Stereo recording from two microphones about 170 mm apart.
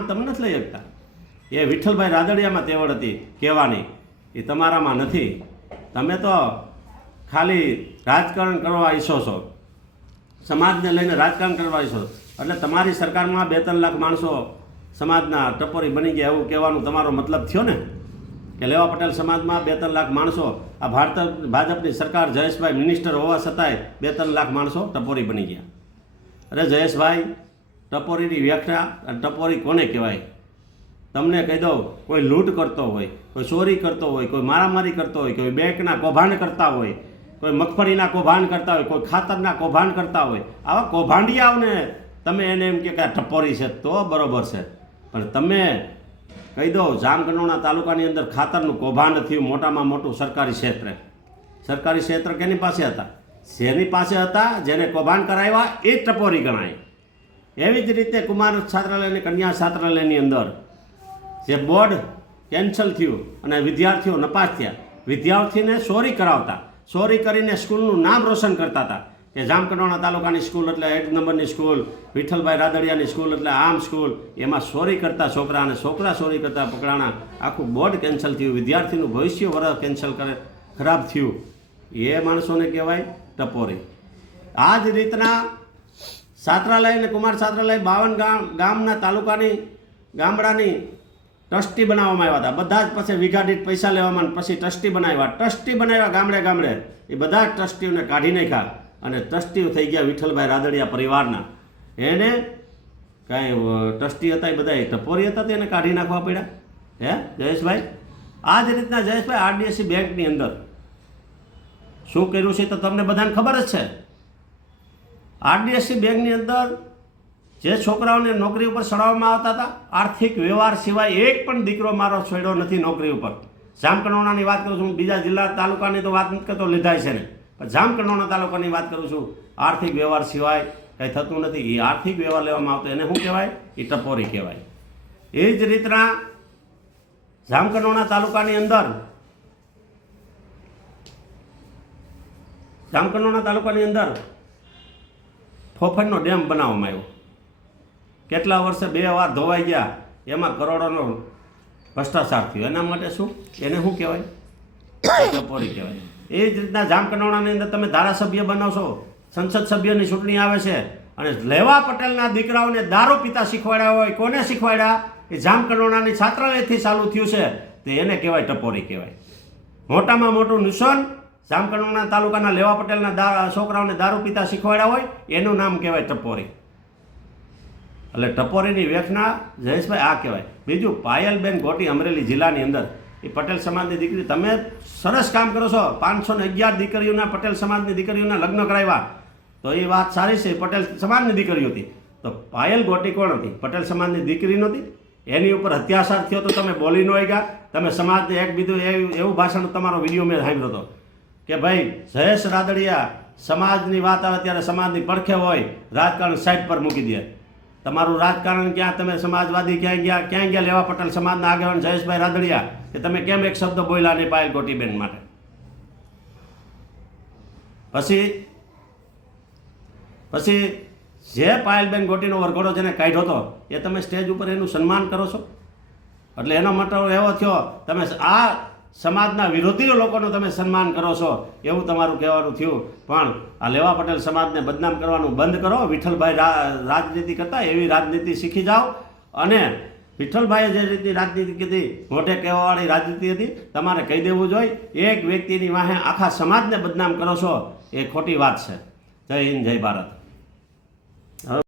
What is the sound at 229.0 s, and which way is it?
A man's voice, 20° left (ahead or behind).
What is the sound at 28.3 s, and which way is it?
A man's voice, 20° left (ahead or behind).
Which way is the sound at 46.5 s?
20° left (ahead or behind).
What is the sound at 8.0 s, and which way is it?
A man's voice, 15° left (ahead or behind).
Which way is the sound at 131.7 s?
15° left (ahead or behind).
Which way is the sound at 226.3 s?
20° left (ahead or behind).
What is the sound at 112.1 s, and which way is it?
A man's voice, 15° left (ahead or behind).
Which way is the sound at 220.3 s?
20° left (ahead or behind).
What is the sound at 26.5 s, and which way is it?
A man's voice, 20° left (ahead or behind).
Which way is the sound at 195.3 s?
15° left (ahead or behind).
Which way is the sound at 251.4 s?
20° left (ahead or behind).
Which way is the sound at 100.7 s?
5° left (ahead or behind).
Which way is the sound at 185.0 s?
15° left (ahead or behind).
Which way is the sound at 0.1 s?
20° left (ahead or behind).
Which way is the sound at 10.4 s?
15° left (ahead or behind).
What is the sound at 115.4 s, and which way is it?
A man's voice, 15° left (ahead or behind).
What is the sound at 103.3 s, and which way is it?
A man's voice, 20° left (ahead or behind).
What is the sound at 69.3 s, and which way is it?
A man's voice, 20° left (ahead or behind).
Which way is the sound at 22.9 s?
20° left (ahead or behind).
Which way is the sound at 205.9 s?
20° left (ahead or behind).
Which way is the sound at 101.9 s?
20° left (ahead or behind).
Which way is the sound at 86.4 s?
20° left (ahead or behind).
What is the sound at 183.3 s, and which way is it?
Speech, 15° left (ahead or behind).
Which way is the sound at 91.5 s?
25° left (ahead or behind).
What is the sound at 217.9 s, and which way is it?
Speech, 20° left (ahead or behind).